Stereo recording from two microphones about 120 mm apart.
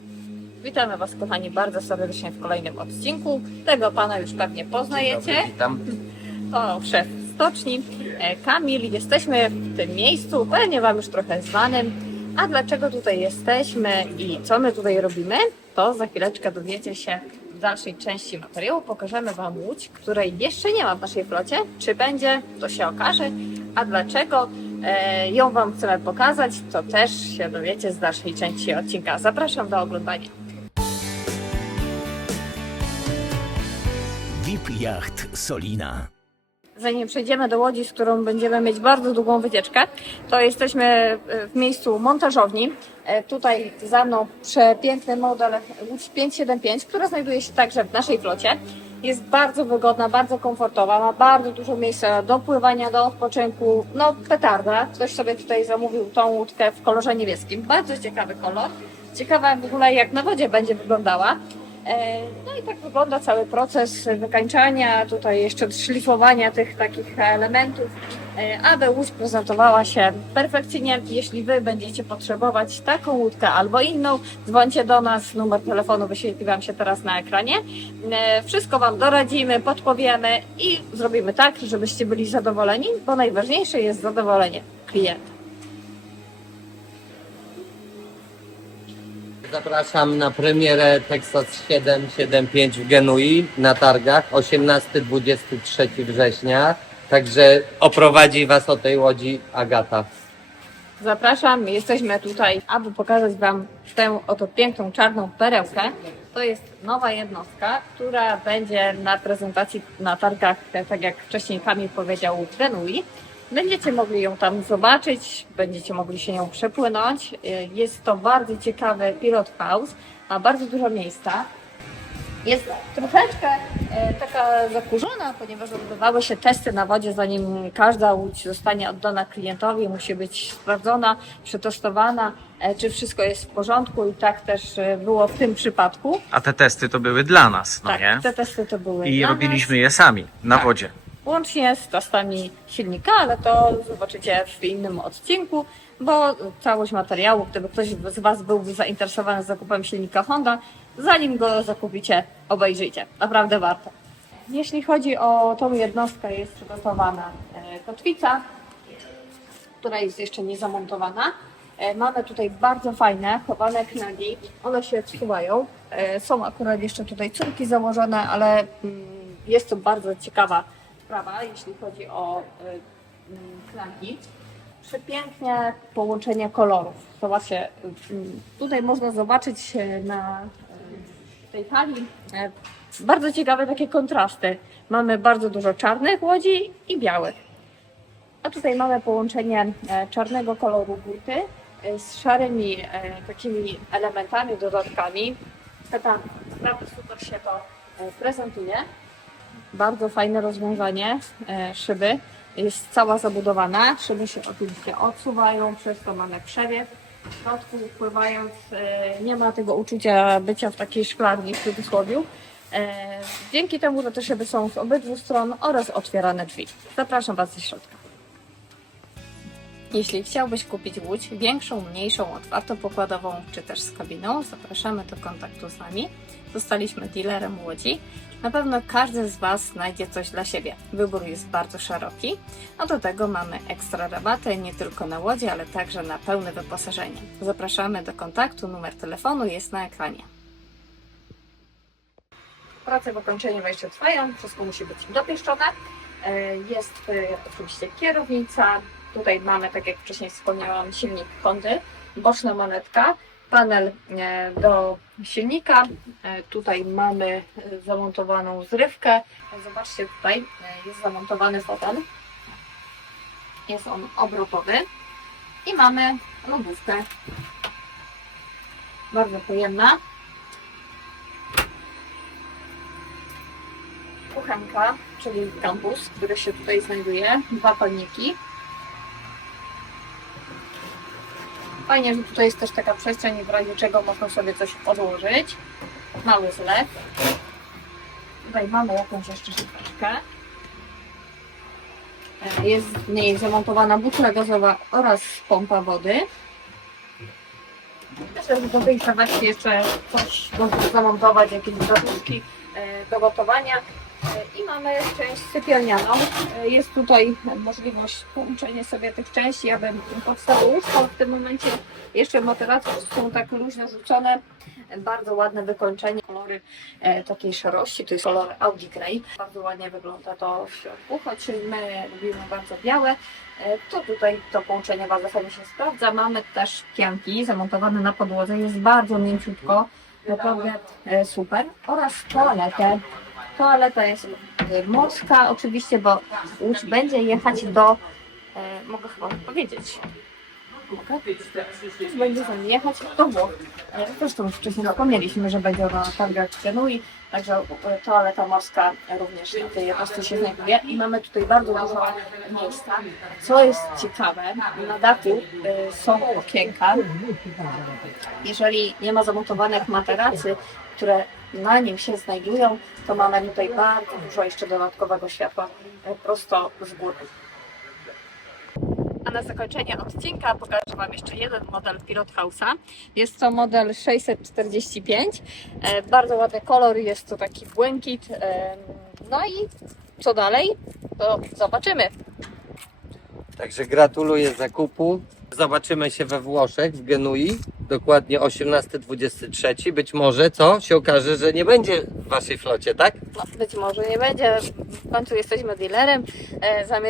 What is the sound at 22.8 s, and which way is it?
Speech, 10° left (ahead or behind).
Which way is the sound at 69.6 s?
15° left (ahead or behind).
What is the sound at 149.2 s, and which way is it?
Speech, centre (ahead or behind).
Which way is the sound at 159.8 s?
5° left (ahead or behind).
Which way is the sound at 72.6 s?
20° left (ahead or behind).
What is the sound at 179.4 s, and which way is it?
A woman's voice, 25° right (ahead or behind).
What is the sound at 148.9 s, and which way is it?
Speech, 20° left (ahead or behind).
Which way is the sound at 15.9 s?
Centre (ahead or behind).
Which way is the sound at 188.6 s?
Centre (ahead or behind).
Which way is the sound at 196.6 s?
75° right (ahead or behind).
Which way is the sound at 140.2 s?
5° left (ahead or behind).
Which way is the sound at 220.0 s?
5° left (ahead or behind).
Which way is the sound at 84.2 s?
10° left (ahead or behind).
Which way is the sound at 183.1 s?
5° left (ahead or behind).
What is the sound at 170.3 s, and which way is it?
Speech, 5° left (ahead or behind).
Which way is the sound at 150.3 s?
10° left (ahead or behind).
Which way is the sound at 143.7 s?
5° left (ahead or behind).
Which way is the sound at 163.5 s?
Centre (ahead or behind).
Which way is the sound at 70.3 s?
10° left (ahead or behind).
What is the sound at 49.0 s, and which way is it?
Speech, 5° left (ahead or behind).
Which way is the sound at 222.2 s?
Centre (ahead or behind).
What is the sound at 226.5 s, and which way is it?
Speech, 10° left (ahead or behind).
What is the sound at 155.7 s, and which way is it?
Speech, centre (ahead or behind).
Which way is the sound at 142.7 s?
20° left (ahead or behind).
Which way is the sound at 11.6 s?
25° left (ahead or behind).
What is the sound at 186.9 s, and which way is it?
A woman's voice, 10° left (ahead or behind).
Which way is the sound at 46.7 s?
30° left (ahead or behind).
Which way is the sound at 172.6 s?
Centre (ahead or behind).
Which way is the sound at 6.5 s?
5° left (ahead or behind).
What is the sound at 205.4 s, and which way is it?
A woman's voice, 65° right (ahead or behind).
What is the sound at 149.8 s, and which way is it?
Speech, 20° left (ahead or behind).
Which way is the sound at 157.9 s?
5° left (ahead or behind).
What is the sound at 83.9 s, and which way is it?
A man's voice, centre (ahead or behind).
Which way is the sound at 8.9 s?
20° left (ahead or behind).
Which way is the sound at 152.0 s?
15° left (ahead or behind).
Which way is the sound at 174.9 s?
Centre (ahead or behind).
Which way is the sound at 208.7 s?
60° right (ahead or behind).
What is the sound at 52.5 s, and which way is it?
A woman's voice, 10° left (ahead or behind).